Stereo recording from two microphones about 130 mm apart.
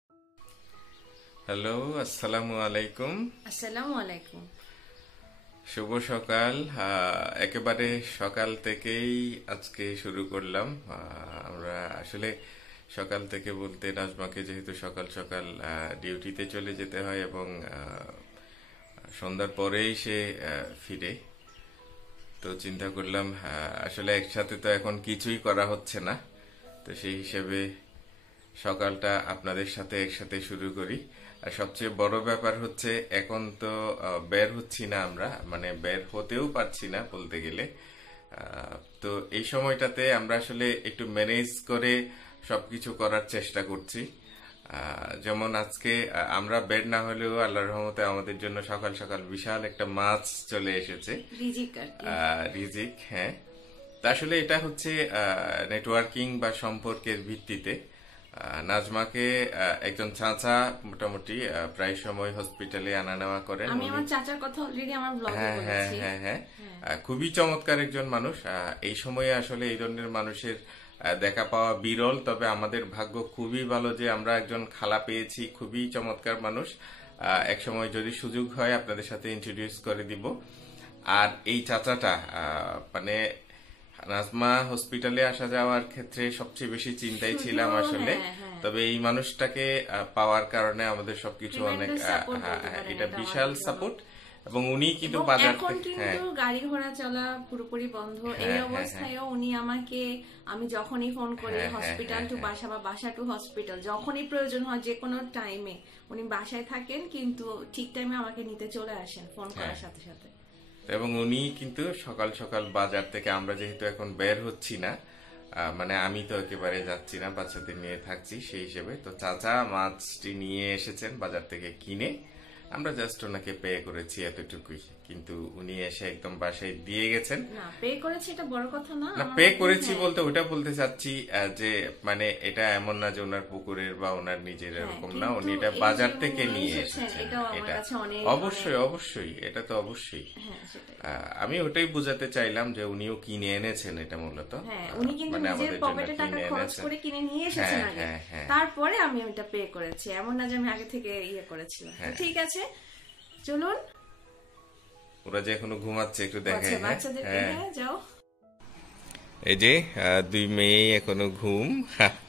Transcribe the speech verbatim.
Hello, আসসালামু আলাইকুম। আসসালামু আলাইকুম। শুভ সকাল। একেবারে সকাল থেকেই আজকে শুরু করলাম। আমরা আসলে সকাল থেকে বলতে নাজমাকে যেহেতু সকাল সকাল ডিউটিতে চলে যেতে হয় এবং সন্ধ্যার পরেই সে ফিরে, তো চিন্তা করলাম আসলে একসাথে তো এখন কিছুই করা হচ্ছে না, তো সেই হিসেবে সকালটা আপনাদের সাথে একসাথে শুরু করি। আর সবচেয়ে বড় ব্যাপার হচ্ছে এখন তো বের হচ্ছি না আমরা, মানে বের হতেও পারছি না বলতে গেলে। তো এই সময়টাতে আমরা আসলে একটু ম্যানেজ করে সবকিছু করার চেষ্টা করছি। যেমন আজকে আমরা বের না হলেও আল্লাহর রহমতে আমাদের জন্য সকাল সকাল বিশাল একটা মাছ চলে এসেছে, রিজিক। হ্যাঁ, তা আসলে এটা হচ্ছে নেটওয়ার্কিং বা সম্পর্কের ভিত্তিতে। নাজমাকে একজন চাচা মোটামুটি প্রায় সময় হসপিটালে আনা নেওয়া করেন। আমি আমার চাচার কথা অলরেডি আমার ব্লগে বলেছি। হ্যাঁ হ্যাঁ হ্যাঁ খুবই চমৎকার একজন মানুষ। এই সময়ে আসলে এই ধরনের মানুষের দেখা পাওয়া বিরল, তবে আমাদের ভাগ্য খুবই ভালো যে আমরা একজন খালা পেয়েছি, খুবই চমৎকার মানুষ। এক সময় যদি সুযোগ হয় আপনাদের সাথে ইন্ট্রোডিউস করে দিব। আর এই চাচাটা মানে নাজমা হসপিটালে আসা যাওয়ার ক্ষেত্রে সবচেয়ে বেশি চিন্তায় ছিলাম আসলে, তবে এই মানুষটাকে পাওয়ার কারণে আমাদের সবকিছু অনেক, এটা বিশাল সাপোর্ট। এবং উনি কিন্তু বাজার কিন্তু গাড়ি ঘোড়া চলা পুরোপুরি বন্ধ, এই অবস্থায়ও উনি আমাকে, আমি যখনই ফোন করি হসপিটাল টু বাসা বা বাসা টু হসপিটাল, যখনই প্রয়োজন হয় যে কোনো টাইমে উনি বাসায় থাকেন, কিন্তু ঠিক টাইমে আমাকে নিতে চলে আসেন ফোন করার সাথে সাথে। এবং উনি কিন্তু সকাল সকাল বাজার থেকে, আমরা যেহেতু এখন বের হচ্ছি না, মানে আমি তো একেবারে যাচ্ছি না, বাচ্চাদের নিয়ে থাকছি, সেই হিসেবে তো চাচা মাছটি নিয়ে এসেছেন বাজার থেকে কিনে, আমরা জাস্ট ওনাকে পে করেছি এতটুকুই, কিন্তু উনি এসে একদম বাসায় দিয়ে গেছেন। না পে করেছি এটা বড় কথা না, না পে করেছি বলতে ওটা বলতে চাচ্ছি যে মানে এটা এমন না যে ওনার পুকুরের বা ওনার নিজের, এরকম না, উনি এটা বাজার থেকে নিয়ে এসেছেন। এটা অবশ্যই অবশ্যই এটা তো অবশ্যই, আমি ওটাই বুঝাতে চাইলাম যে উনিও কিনে এনেছেন এটা মূলত, মানে আমাদের জন্য কিনে এনেছেন, কিনে নিয়ে এসেছেন আগে, তারপরে আমি ওটা পে করেছি, এমন না যে আমি আগে থেকে ইয়ে করেছিলাম। ঠিক আছে চলুন, ওরা যে এখনো ঘুমাচ্ছে একটু দেখাই। এই যে দুই মেয়ে এখনো ঘুম,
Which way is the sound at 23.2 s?
Centre (ahead or behind).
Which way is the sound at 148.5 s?
35° right (ahead or behind).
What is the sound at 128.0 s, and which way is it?
A woman's voice, 25° right (ahead or behind).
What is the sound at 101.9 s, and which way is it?
A woman's voice, 35° right (ahead or behind).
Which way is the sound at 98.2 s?
Centre (ahead or behind).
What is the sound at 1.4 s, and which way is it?
Speech, centre (ahead or behind).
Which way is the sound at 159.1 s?
5° right (ahead or behind).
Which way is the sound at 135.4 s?
Centre (ahead or behind).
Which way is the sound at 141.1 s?
Centre (ahead or behind).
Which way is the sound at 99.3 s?
35° right (ahead or behind).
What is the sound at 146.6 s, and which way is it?
Speech, 35° right (ahead or behind).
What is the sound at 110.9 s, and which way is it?
Speech, centre (ahead or behind).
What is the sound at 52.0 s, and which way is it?
Speech, 15° left (ahead or behind).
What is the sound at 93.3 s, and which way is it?
Speech, centre (ahead or behind).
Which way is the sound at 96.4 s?
30° right (ahead or behind).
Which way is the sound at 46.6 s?
Centre (ahead or behind).